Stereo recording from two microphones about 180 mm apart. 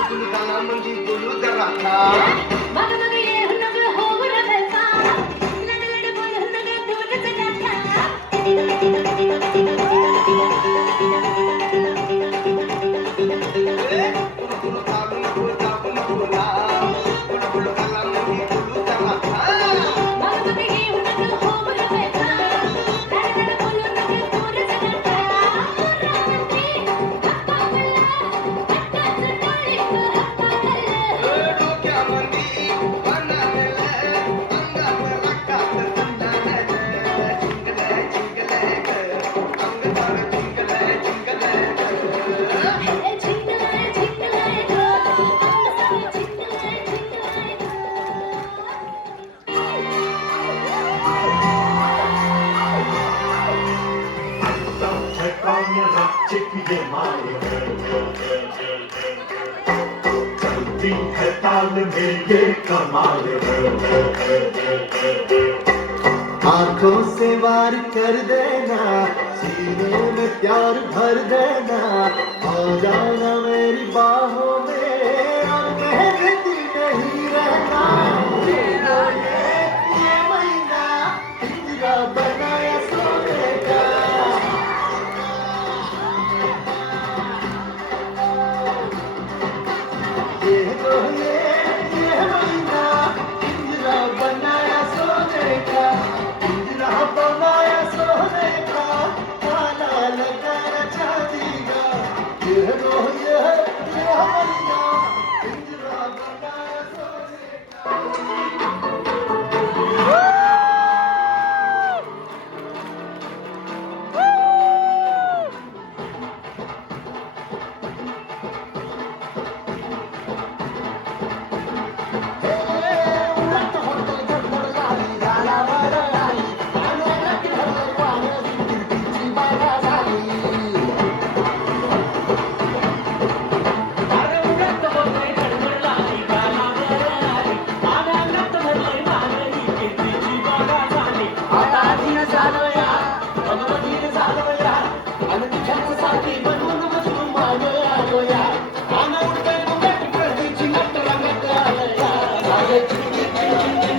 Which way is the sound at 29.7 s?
25° left (ahead or behind).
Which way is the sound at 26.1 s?
20° left (ahead or behind).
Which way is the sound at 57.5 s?
20° left (ahead or behind).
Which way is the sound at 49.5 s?
25° left (ahead or behind).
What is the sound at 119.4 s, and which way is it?
Music, 20° left (ahead or behind).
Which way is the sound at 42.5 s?
25° left (ahead or behind).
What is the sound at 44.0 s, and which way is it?
Music, 25° left (ahead or behind).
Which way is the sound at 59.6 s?
20° left (ahead or behind).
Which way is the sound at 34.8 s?
25° left (ahead or behind).